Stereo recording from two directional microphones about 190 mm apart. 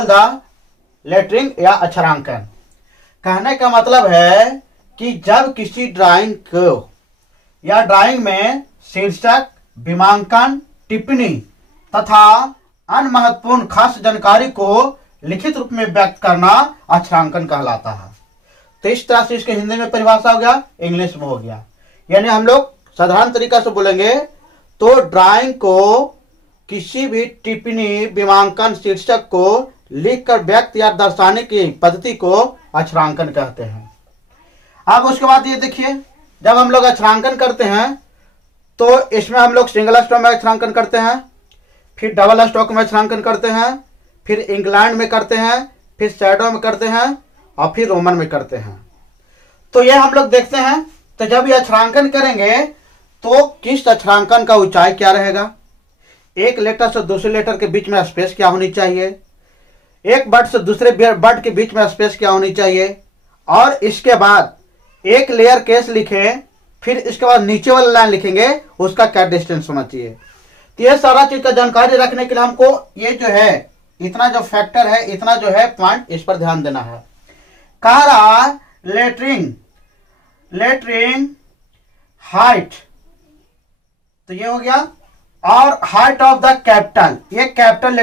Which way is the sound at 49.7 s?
10° left (ahead or behind).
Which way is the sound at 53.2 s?
25° left (ahead or behind).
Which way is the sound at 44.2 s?
15° left (ahead or behind).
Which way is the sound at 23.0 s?
20° left (ahead or behind).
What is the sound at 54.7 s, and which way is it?
Speech, 5° left (ahead or behind).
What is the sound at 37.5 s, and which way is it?
Speech, 5° left (ahead or behind).